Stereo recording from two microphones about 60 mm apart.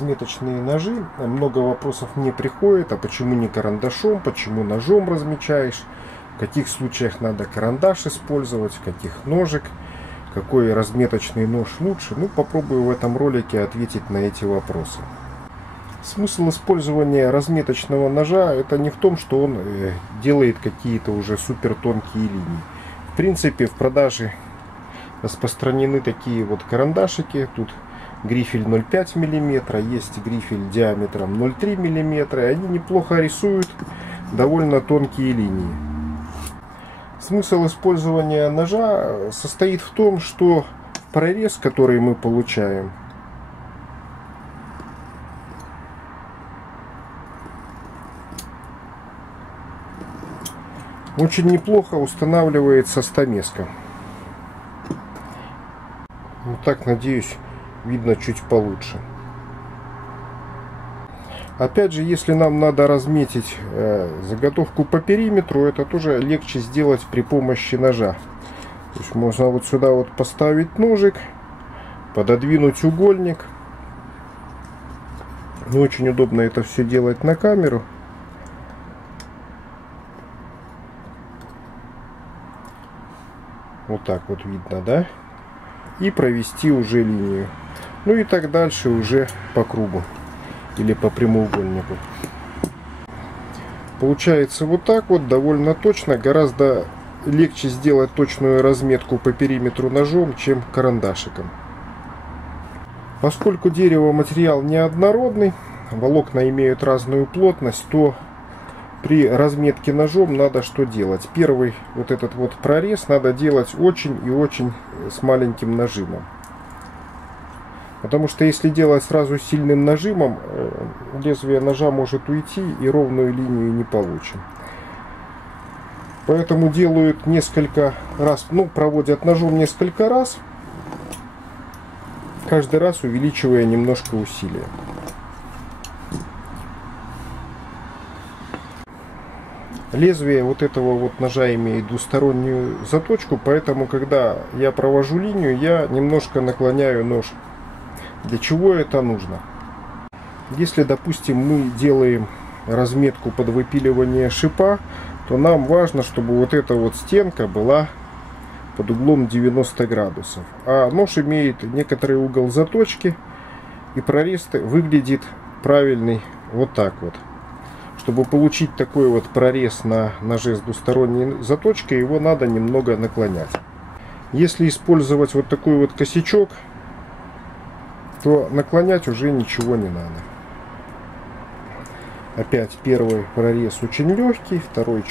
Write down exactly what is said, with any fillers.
Разметочные ножи. Много вопросов мне приходит, а почему не карандашом, почему ножом размечаешь, в каких случаях надо карандаш использовать, в каких ножик, какой разметочный нож лучше. Ну, попробую в этом ролике ответить на эти вопросы. Смысл использования разметочного ножа это не в том, что он делает какие-то уже супер тонкие линии. В принципе, в продаже распространены такие вот карандашики. Тут грифель ноль целых пять десятых миллиметра, есть грифель диаметром ноль целых три десятых миллиметра. Они неплохо рисуют довольно тонкие линии. Смысл использования ножа состоит в том, что прорез, который мы получаем, очень неплохо устанавливается стамеска. Вот так, надеюсь, видно чуть получше. Опять же, если нам надо разметить э, заготовку по периметру, это тоже легче сделать при помощи ножа. То есть можно вот сюда вот поставить ножик, пододвинуть угольник. Не очень удобно это все делать на камеру. Вот так вот видно, да? И провести уже линию. Ну и так дальше уже по кругу или по прямоугольнику. Получается вот так вот, довольно точно. Гораздо легче сделать точную разметку по периметру ножом, чем карандашиком. Поскольку дерево материал неоднородный, волокна имеют разную плотность, то при разметке ножом надо что делать? Первый вот этот вот прорез надо делать очень и очень с маленьким нажимом. Потому что если делать сразу сильным нажимом, лезвие ножа может уйти и ровную линию не получим. Поэтому делают несколько раз, ну, проводят ножом несколько раз, каждый раз увеличивая немножко усилия. Лезвие вот этого вот ножа имеет двустороннюю заточку, поэтому когда я провожу линию, я немножко наклоняю нож. Для чего это нужно? Если, допустим, мы делаем разметку под выпиливание шипа, то нам важно, чтобы вот эта вот стенка была под углом девяносто градусов. А нож имеет некоторый угол заточки, и прорез выглядит правильный вот так вот. Чтобы получить такой вот прорез на ноже с двусторонней заточкой, его надо немного наклонять. Если использовать вот такой вот косячок, то наклонять уже ничего не надо. Опять первый прорез очень легкий, второй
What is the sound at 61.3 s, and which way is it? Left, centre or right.
Speech, left.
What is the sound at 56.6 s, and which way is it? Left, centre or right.
Speech, centre.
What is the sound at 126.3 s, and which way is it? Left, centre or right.
Speech, left.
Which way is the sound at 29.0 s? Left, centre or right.
Left.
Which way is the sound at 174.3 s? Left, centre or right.
Centre.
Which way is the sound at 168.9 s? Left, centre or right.
Left.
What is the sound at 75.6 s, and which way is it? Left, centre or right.
Speech, left.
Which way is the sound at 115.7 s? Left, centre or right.
Left.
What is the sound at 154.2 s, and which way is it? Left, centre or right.
Speech, left.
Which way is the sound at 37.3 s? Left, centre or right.
Left.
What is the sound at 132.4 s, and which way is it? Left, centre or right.
Speech, left.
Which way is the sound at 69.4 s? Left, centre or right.
Left.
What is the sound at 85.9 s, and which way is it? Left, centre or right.
Speech, left.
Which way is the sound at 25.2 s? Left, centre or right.
Centre.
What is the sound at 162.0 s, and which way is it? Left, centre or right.
Speech, left.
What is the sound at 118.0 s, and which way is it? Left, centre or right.
Speech, left.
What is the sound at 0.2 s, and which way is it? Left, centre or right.
Speech, left.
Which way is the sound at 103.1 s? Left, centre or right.
Left.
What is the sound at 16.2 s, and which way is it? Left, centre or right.
Speech, left.